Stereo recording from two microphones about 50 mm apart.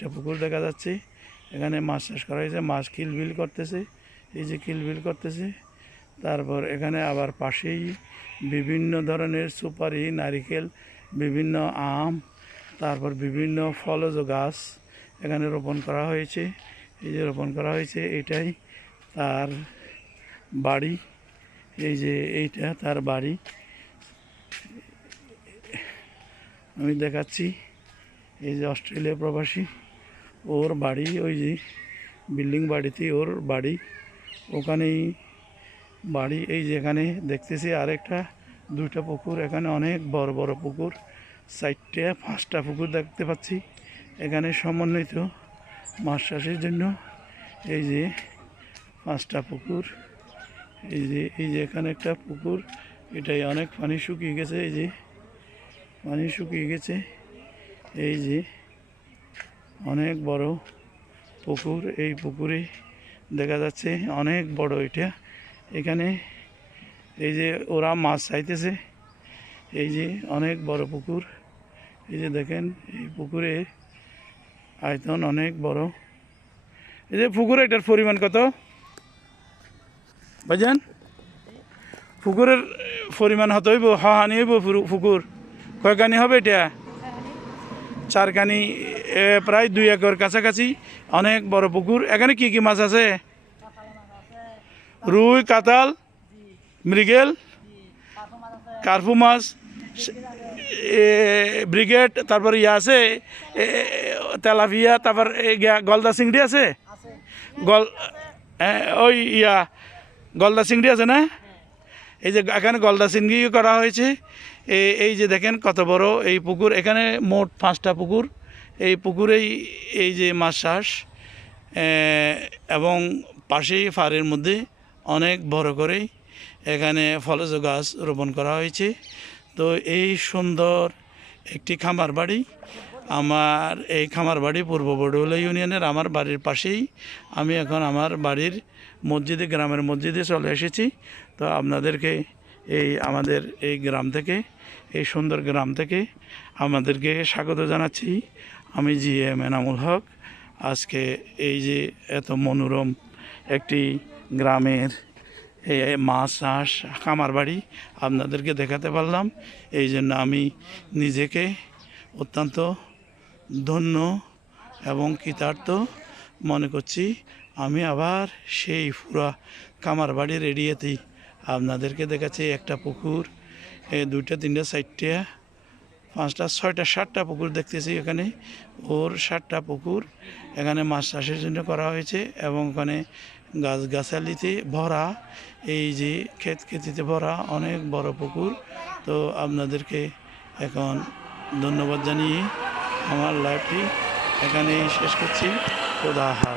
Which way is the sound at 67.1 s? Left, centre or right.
Left.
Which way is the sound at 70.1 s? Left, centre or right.
Left.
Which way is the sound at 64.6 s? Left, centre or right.
Centre.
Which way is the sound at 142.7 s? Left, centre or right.
Left.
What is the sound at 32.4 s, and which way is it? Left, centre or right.
Speech, left.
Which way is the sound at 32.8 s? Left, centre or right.
Left.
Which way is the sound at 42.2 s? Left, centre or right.
Left.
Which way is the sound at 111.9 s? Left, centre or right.
Left.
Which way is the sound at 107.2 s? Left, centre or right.
Left.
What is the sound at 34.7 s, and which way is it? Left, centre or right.
Speech, left.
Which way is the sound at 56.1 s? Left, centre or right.
Left.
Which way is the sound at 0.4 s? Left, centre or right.
Left.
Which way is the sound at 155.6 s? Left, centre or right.
Left.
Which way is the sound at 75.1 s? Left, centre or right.
Left.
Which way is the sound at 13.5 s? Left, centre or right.
Left.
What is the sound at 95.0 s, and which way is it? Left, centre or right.
A man's voice, left.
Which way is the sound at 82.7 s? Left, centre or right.
Left.